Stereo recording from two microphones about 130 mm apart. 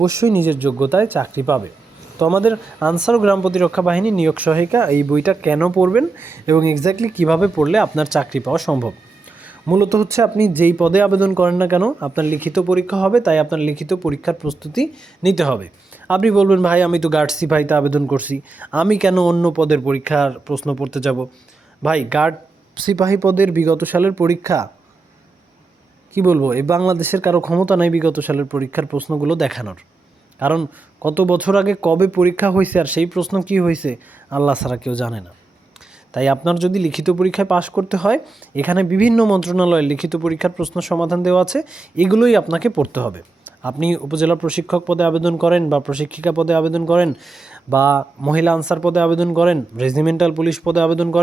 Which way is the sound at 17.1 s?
5° right (ahead or behind).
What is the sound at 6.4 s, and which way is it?
Speech, 25° right (ahead or behind).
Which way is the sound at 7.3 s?
Centre (ahead or behind).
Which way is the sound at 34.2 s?
15° right (ahead or behind).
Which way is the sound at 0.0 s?
25° right (ahead or behind).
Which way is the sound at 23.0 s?
20° right (ahead or behind).